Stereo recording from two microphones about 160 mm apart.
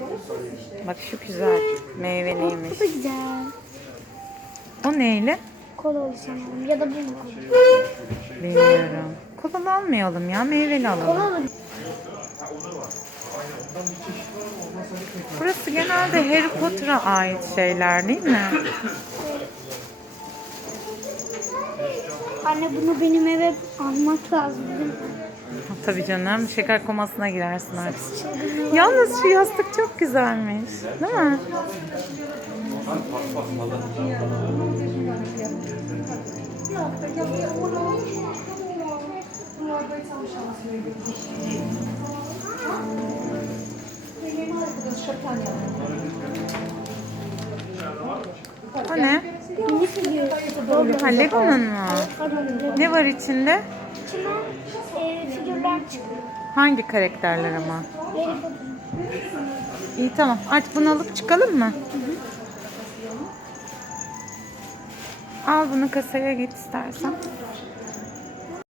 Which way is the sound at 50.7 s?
20° right (ahead or behind).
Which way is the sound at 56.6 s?
20° right (ahead or behind).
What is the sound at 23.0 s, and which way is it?
A woman's voice, 15° right (ahead or behind).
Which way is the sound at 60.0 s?
20° right (ahead or behind).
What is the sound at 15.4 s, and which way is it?
Speech, 15° right (ahead or behind).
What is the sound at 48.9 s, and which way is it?
A woman's voice, 15° right (ahead or behind).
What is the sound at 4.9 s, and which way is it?
Speech, 15° right (ahead or behind).